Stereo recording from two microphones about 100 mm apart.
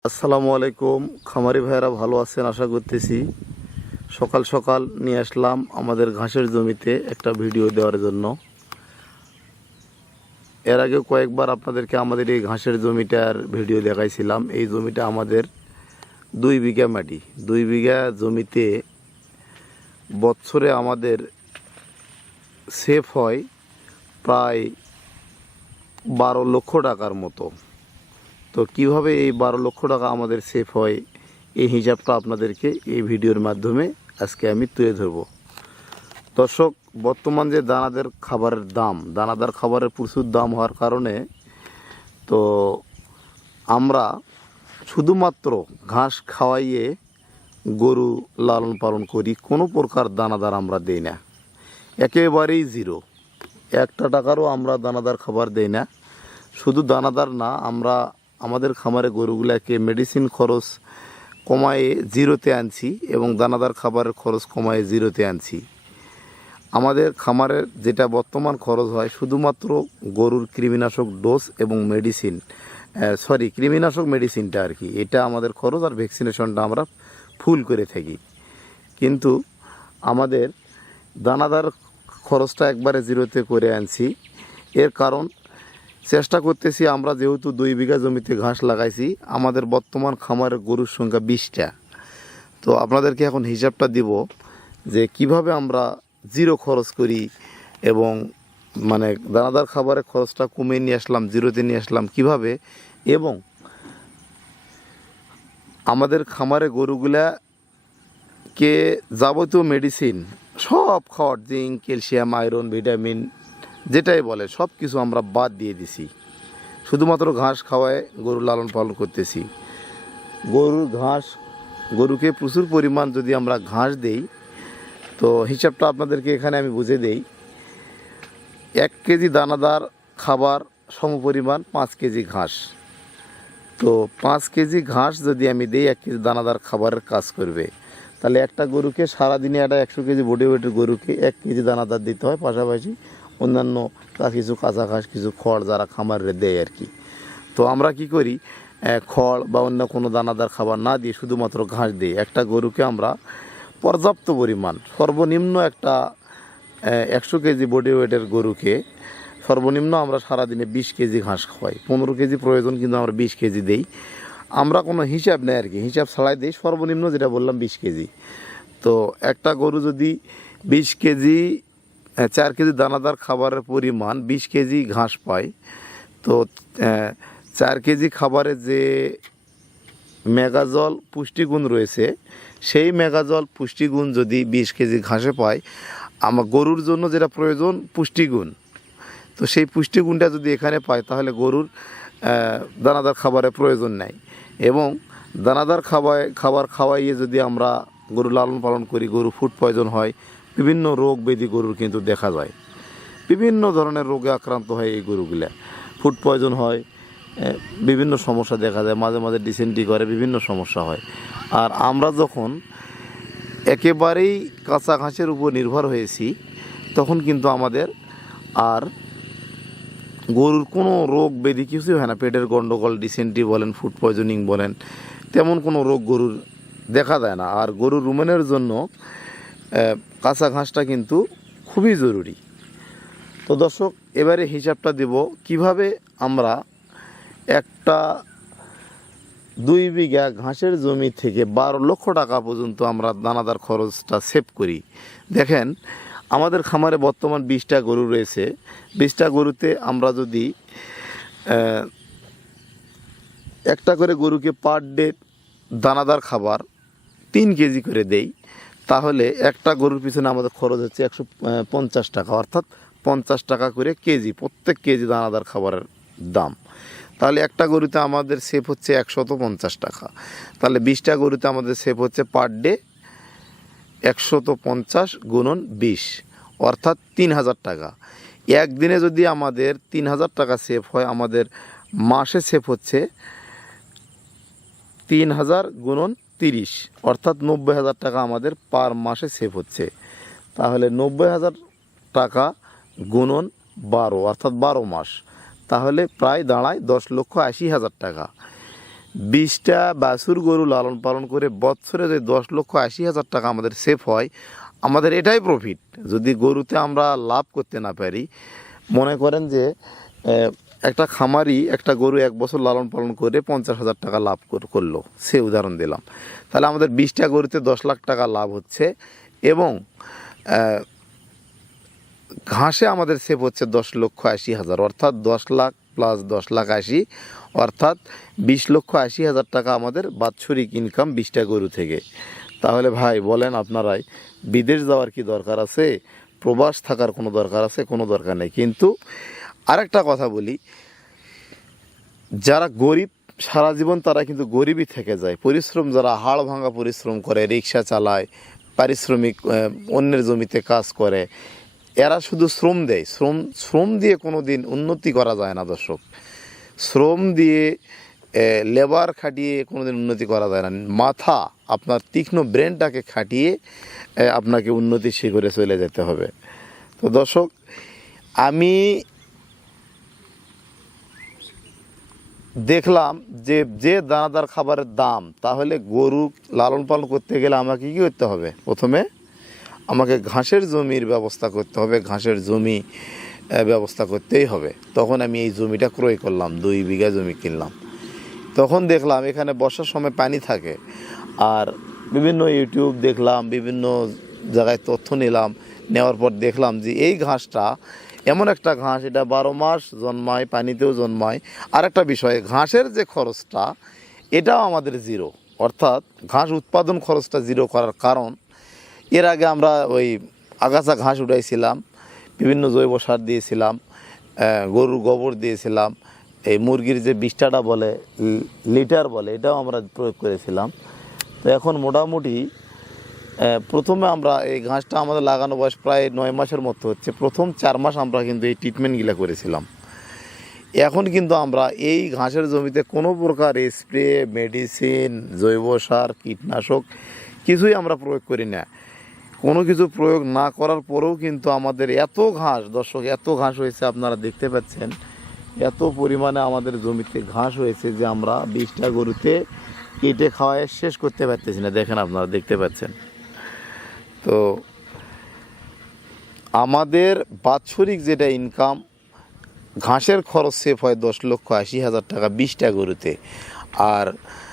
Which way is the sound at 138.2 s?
30° left (ahead or behind).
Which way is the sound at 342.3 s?
5° left (ahead or behind).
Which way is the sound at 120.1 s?
55° left (ahead or behind).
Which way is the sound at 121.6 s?
55° left (ahead or behind).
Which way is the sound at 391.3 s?
15° left (ahead or behind).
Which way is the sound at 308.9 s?
30° left (ahead or behind).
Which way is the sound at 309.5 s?
50° left (ahead or behind).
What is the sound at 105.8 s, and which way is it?
Speech, 15° left (ahead or behind).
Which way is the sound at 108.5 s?
10° left (ahead or behind).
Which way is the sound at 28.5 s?
20° left (ahead or behind).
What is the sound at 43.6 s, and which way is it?
Speech, 15° left (ahead or behind).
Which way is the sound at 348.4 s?
5° left (ahead or behind).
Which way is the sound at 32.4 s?
10° left (ahead or behind).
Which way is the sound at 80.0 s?
35° left (ahead or behind).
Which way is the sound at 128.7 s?
15° left (ahead or behind).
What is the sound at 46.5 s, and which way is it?
A man's voice, 15° left (ahead or behind).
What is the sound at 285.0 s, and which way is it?
A man's voice, 20° left (ahead or behind).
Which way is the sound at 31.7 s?
35° left (ahead or behind).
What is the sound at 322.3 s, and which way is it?
Speech, 10° left (ahead or behind).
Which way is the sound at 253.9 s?
30° left (ahead or behind).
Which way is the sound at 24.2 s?
20° left (ahead or behind).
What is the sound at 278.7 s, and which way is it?
Speech, 5° left (ahead or behind).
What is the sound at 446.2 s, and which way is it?
Speech, 65° left (ahead or behind).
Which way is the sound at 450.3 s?
25° left (ahead or behind).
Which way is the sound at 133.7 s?
20° left (ahead or behind).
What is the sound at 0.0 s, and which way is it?
Speech, 10° left (ahead or behind).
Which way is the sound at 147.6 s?
20° left (ahead or behind).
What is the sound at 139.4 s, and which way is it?
Speech, 25° left (ahead or behind).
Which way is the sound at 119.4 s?
50° left (ahead or behind).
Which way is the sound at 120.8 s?
45° left (ahead or behind).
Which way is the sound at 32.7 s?
25° left (ahead or behind).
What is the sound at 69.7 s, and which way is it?
A man's voice, 15° left (ahead or behind).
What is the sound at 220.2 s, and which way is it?
Speech, 10° left (ahead or behind).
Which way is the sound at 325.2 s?
15° left (ahead or behind).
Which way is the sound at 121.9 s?
30° left (ahead or behind).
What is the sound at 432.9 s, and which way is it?
Speech, 25° left (ahead or behind).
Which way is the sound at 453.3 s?
15° left (ahead or behind).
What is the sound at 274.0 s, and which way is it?
Speech, 10° left (ahead or behind).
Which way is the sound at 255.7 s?
10° left (ahead or behind).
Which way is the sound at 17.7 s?
10° left (ahead or behind).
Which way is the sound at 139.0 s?
25° left (ahead or behind).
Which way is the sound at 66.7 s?
10° left (ahead or behind).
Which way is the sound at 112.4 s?
30° left (ahead or behind).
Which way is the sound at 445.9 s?
45° left (ahead or behind).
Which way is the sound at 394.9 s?
Centre (ahead or behind).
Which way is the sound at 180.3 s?
20° left (ahead or behind).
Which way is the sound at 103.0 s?
25° left (ahead or behind).